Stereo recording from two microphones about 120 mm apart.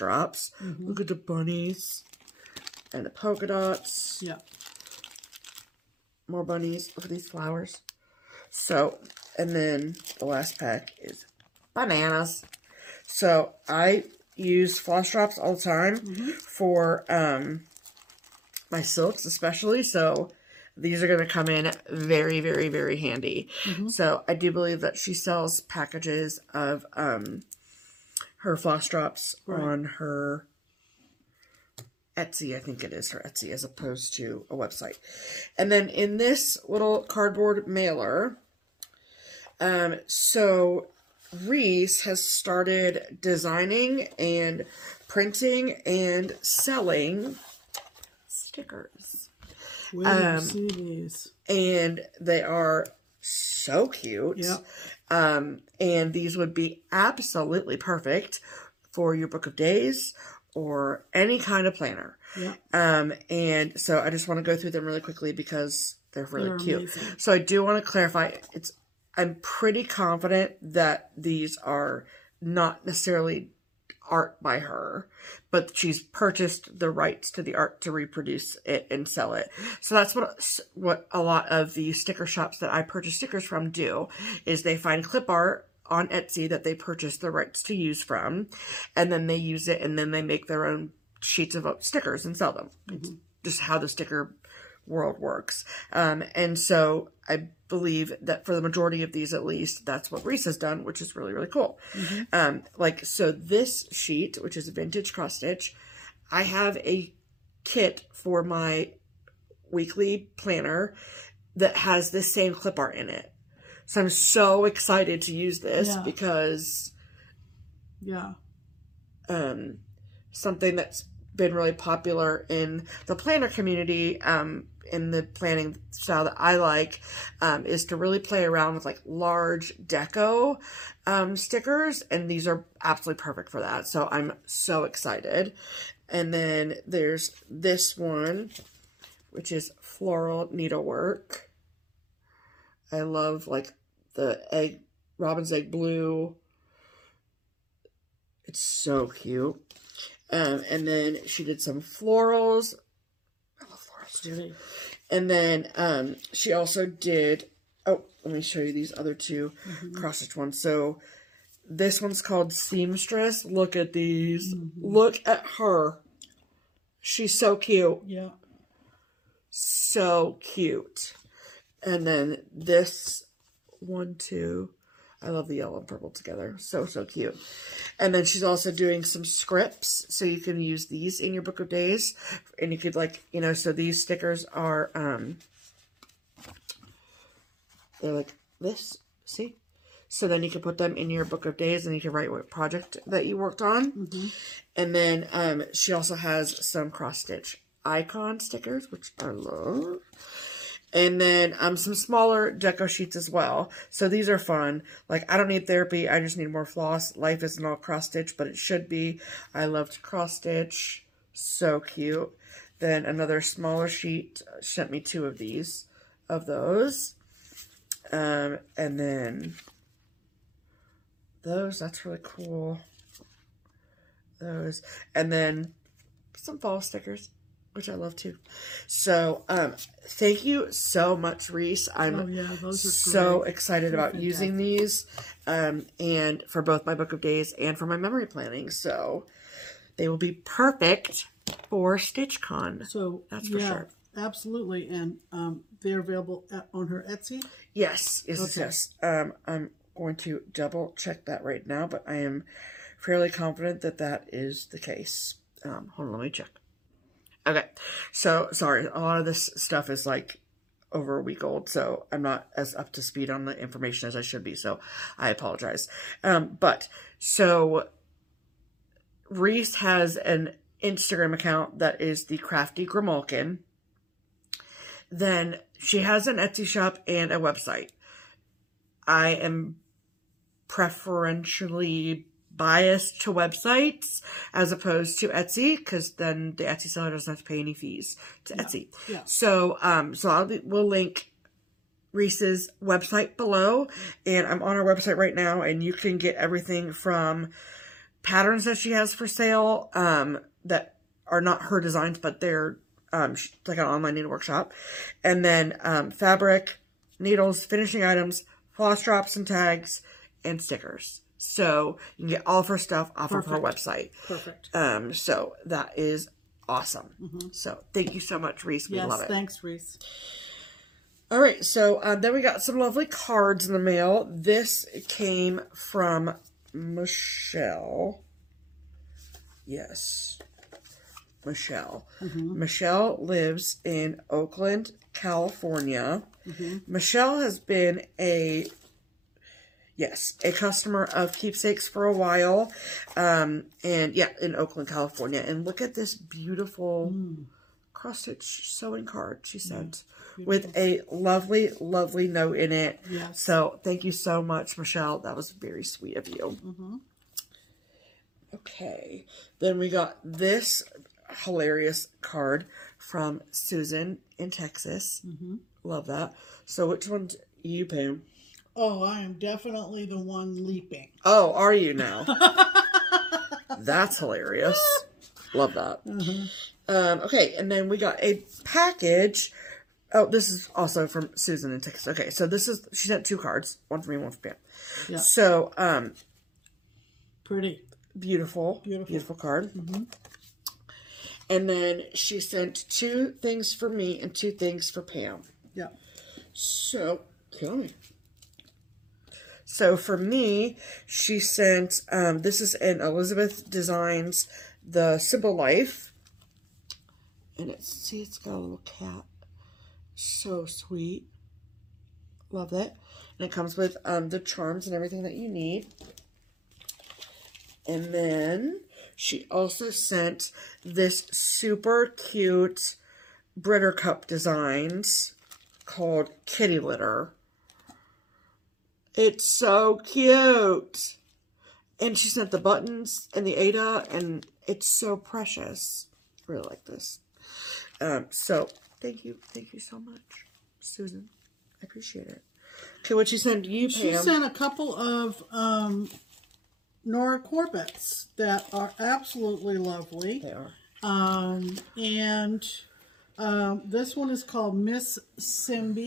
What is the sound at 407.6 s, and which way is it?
Speech, 35° right (ahead or behind).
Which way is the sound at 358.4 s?
55° right (ahead or behind).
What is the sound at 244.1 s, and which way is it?
Speech, 35° left (ahead or behind).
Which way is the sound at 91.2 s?
15° right (ahead or behind).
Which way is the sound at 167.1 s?
30° right (ahead or behind).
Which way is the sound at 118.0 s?
35° left (ahead or behind).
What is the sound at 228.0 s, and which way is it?
Speech, 30° right (ahead or behind).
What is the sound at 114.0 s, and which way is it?
Speech, 20° right (ahead or behind).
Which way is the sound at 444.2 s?
45° left (ahead or behind).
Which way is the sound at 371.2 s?
30° right (ahead or behind).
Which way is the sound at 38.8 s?
30° right (ahead or behind).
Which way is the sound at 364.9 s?
25° right (ahead or behind).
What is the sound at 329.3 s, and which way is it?
Speech, 25° right (ahead or behind).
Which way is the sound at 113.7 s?
20° right (ahead or behind).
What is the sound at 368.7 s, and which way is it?
Speech, 90° left.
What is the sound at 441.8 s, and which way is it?
Speech, 30° right (ahead or behind).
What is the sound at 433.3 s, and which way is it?
Speech, 30° right (ahead or behind).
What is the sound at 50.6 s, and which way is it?
Speech, 40° left (ahead or behind).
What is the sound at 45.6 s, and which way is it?
Speech, 25° right (ahead or behind).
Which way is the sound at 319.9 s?
40° right (ahead or behind).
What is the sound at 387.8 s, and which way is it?
Speech, 25° right (ahead or behind).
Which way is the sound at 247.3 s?
25° right (ahead or behind).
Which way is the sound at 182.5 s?
20° right (ahead or behind).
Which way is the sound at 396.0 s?
40° right (ahead or behind).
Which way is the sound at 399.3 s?
25° right (ahead or behind).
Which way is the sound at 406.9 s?
30° right (ahead or behind).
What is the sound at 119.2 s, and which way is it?
Speech, 20° right (ahead or behind).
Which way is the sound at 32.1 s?
20° right (ahead or behind).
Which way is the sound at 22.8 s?
5° right (ahead or behind).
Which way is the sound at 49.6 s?
25° right (ahead or behind).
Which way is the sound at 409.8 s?
35° right (ahead or behind).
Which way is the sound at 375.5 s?
35° right (ahead or behind).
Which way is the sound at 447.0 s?
40° left (ahead or behind).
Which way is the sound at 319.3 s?
35° left (ahead or behind).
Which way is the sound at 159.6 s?
30° right (ahead or behind).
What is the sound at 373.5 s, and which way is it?
Chuckle, 35° left (ahead or behind).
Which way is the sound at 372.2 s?
45° left (ahead or behind).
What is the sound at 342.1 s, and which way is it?
Speech, 25° right (ahead or behind).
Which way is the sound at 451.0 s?
40° left (ahead or behind).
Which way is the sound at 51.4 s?
25° right (ahead or behind).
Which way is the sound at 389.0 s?
25° right (ahead or behind).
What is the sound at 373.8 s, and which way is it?
Speech, 25° right (ahead or behind).